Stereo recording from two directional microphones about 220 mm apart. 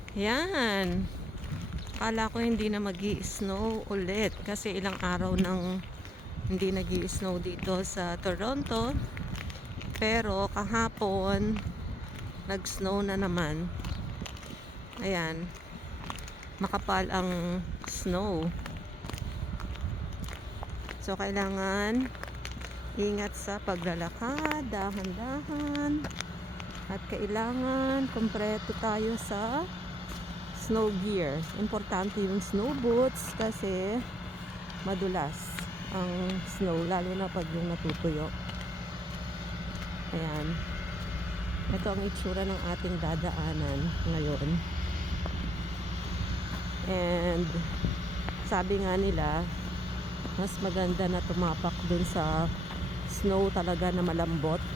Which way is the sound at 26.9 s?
10° right (ahead or behind).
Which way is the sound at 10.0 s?
15° right (ahead or behind).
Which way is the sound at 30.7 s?
15° right (ahead or behind).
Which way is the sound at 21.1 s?
15° right (ahead or behind).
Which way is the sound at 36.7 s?
20° right (ahead or behind).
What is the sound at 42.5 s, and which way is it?
Speech, 15° right (ahead or behind).